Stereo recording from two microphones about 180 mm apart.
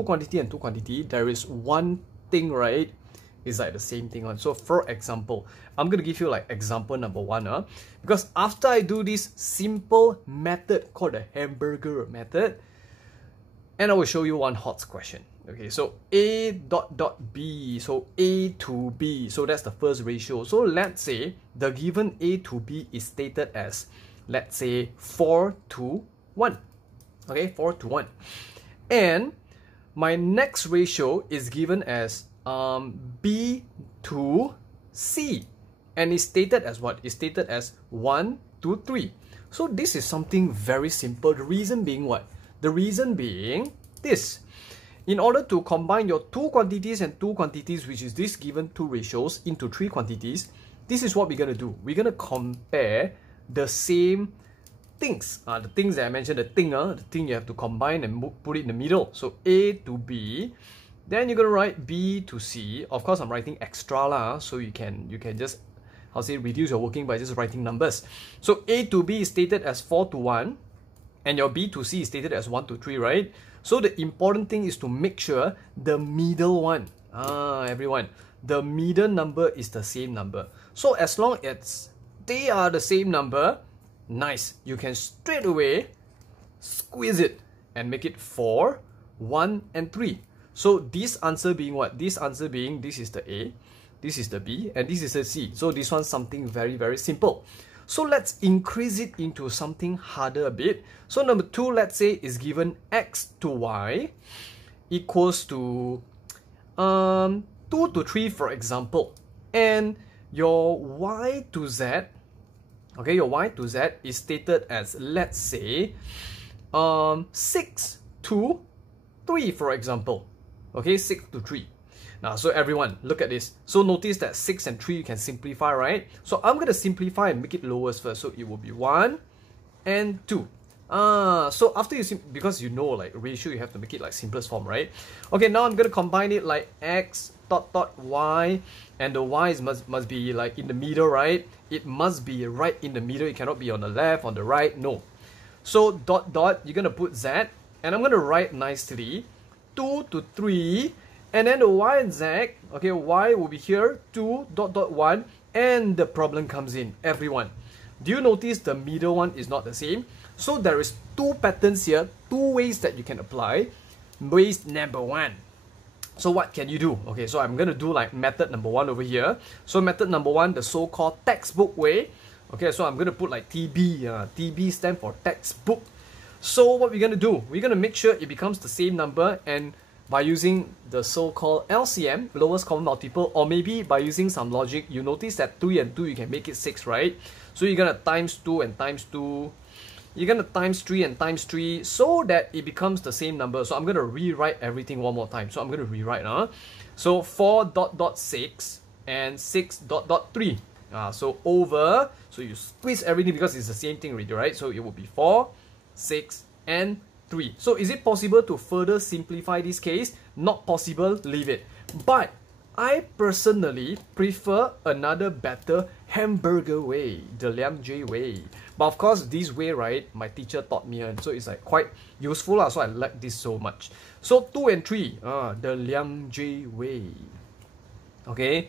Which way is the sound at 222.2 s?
Centre (ahead or behind).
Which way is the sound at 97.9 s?
5° right (ahead or behind).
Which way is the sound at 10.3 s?
15° right (ahead or behind).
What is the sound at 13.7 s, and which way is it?
Speech, centre (ahead or behind).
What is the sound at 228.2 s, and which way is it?
Speech, 5° right (ahead or behind).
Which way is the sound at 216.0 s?
20° right (ahead or behind).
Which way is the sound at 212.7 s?
5° right (ahead or behind).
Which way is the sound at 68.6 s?
Centre (ahead or behind).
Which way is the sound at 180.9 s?
25° right (ahead or behind).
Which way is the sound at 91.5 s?
5° right (ahead or behind).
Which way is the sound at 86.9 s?
10° right (ahead or behind).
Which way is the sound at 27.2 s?
15° right (ahead or behind).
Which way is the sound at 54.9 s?
10° right (ahead or behind).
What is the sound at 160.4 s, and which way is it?
Speech, 15° right (ahead or behind).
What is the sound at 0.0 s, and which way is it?
Speech, 15° right (ahead or behind).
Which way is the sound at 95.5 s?
15° right (ahead or behind).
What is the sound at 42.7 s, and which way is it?
Speech, 15° right (ahead or behind).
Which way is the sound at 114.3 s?
5° right (ahead or behind).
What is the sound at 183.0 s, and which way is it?
Speech, 10° right (ahead or behind).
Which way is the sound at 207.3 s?
5° right (ahead or behind).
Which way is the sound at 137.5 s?
Centre (ahead or behind).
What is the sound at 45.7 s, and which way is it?
Speech, 5° right (ahead or behind).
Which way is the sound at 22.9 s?
Centre (ahead or behind).